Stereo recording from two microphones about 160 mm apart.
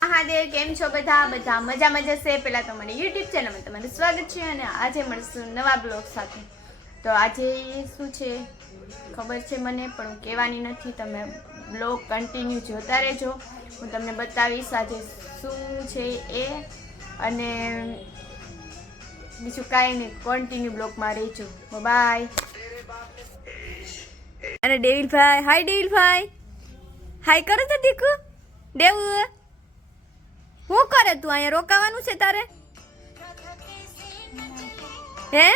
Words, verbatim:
મહાદેવ કેમ છો બધા બધા મજામાં જશે। પહેલાં તો મને યુટ્યુબ ચેનલમાં તમારું સ્વાગત છે અને આજે મળશું નવા બ્લોગ સાથે। તો આજે શું છે ખબર છે મને પણ હું કહેવાની નથી, તમે બ્લોગ કન્ટિન્યુ જોતા રહેજો, હું તમને બતાવીશ આજે શું છે એ, અને બીજું કાંઈ નહીં, કન્ટિન્યુ બ્લોગમાં રહેજો। બાય। અને ડેવિલભાઈ, હાય ડેવિલભાઈ, હાય કરો તો દીકુ દેવ, શું કરે તું અહીંયા? રોકાવાનું છે તારે હે?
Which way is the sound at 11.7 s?
20° left (ahead or behind).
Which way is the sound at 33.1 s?
20° left (ahead or behind).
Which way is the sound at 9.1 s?
20° left (ahead or behind).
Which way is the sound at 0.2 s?
10° left (ahead or behind).